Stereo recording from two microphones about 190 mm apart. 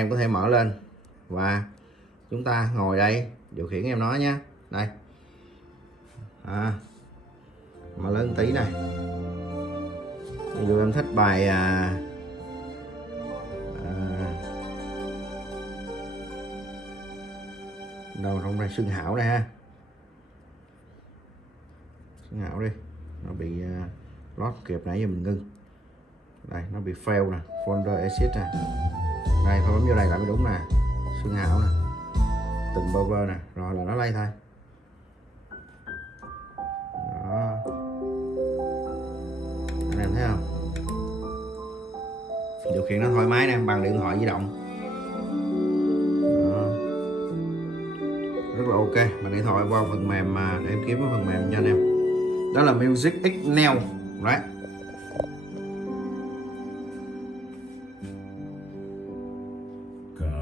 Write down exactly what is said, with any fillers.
em có thể mở lên và chúng ta ngồi đây điều khiển em nói nhé. Đây à, mở lớn tí này. Ví dụ em thích bài à, à, đâu trong đây Xuân Hảo đây ha, Xuân Hảo đi, nó bị uh, lót kịp nãy giờ mình ngưng. Đây nó bị fail nè, folder exit nè. Đây thôi bấm vô đây lại mới đúng nè, Xuân Hảo nè, từng bơ vơ nè, rồi là nó lay thôi. Đó, anh em thấy không? Điều khiển nó thoải mái nè, bằng điện thoại di động. Đó, rất là ok. Bằng điện thoại qua phần mềm mà để em kiếm cái phần mềm cho anh em. Đó là Music X Neo đấy.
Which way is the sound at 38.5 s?
20° right (ahead or behind).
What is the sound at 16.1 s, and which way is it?
Music, 20° right (ahead or behind).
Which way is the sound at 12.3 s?
25° right (ahead or behind).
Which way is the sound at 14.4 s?
25° right (ahead or behind).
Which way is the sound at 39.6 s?
Centre (ahead or behind).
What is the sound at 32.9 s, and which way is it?
Speech, centre (ahead or behind).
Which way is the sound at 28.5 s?
25° right (ahead or behind).